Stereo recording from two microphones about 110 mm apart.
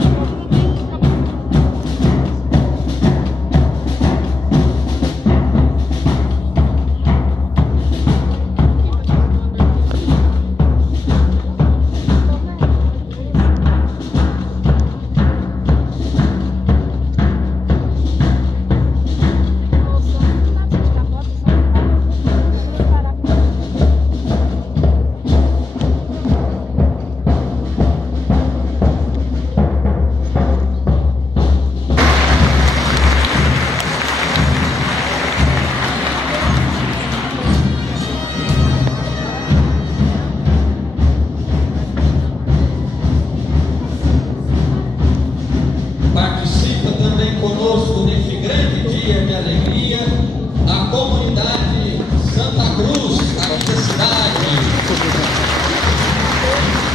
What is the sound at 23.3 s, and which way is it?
Music, 35° left (ahead or behind).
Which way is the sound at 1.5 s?
40° left (ahead or behind).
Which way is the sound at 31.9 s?
50° left (ahead or behind).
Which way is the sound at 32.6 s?
Centre (ahead or behind).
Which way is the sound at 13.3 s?
30° left (ahead or behind).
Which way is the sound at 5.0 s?
30° left (ahead or behind).